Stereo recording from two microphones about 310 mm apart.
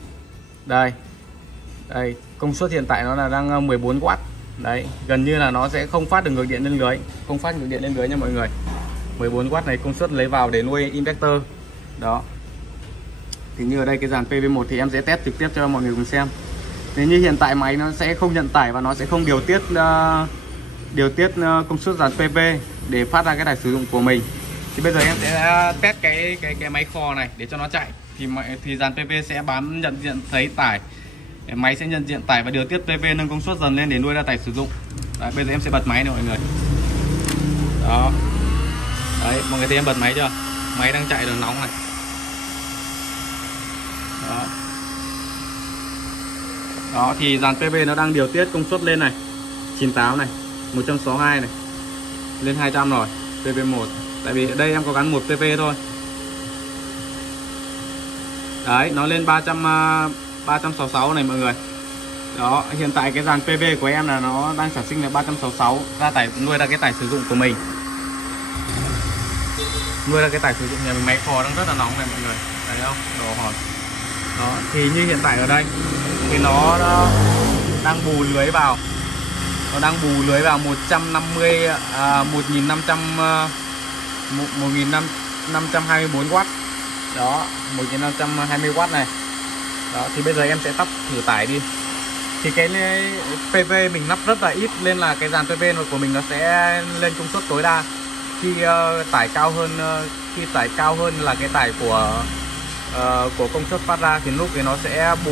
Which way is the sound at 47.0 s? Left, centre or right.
Centre.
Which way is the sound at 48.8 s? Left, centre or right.
Right.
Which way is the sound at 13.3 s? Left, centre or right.
Centre.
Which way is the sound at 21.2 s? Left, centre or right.
Centre.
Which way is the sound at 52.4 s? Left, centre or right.
Centre.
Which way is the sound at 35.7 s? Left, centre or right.
Centre.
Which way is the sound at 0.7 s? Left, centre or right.
Centre.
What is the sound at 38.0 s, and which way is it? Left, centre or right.
Speech, centre.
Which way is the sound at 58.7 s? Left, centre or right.
Centre.